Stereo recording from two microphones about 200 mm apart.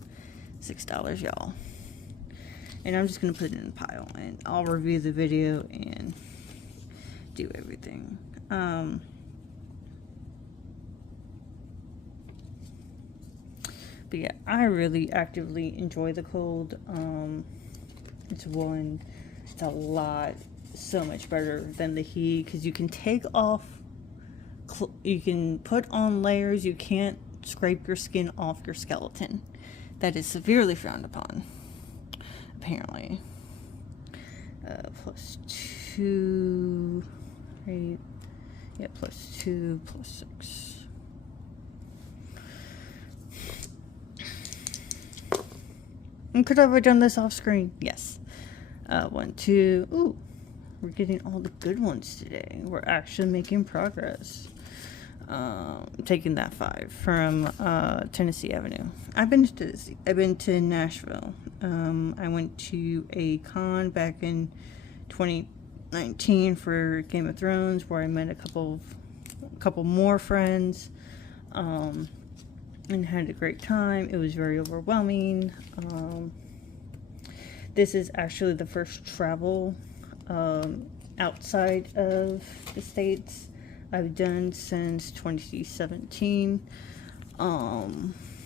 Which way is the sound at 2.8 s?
50° left (ahead or behind).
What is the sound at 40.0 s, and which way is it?
Speech, 35° left (ahead or behind).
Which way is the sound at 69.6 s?
50° left (ahead or behind).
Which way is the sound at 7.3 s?
55° left (ahead or behind).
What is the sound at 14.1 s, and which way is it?
Speech, 50° left (ahead or behind).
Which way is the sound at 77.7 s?
50° left (ahead or behind).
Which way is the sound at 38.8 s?
55° left (ahead or behind).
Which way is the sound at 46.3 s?
45° left (ahead or behind).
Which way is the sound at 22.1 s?
50° left (ahead or behind).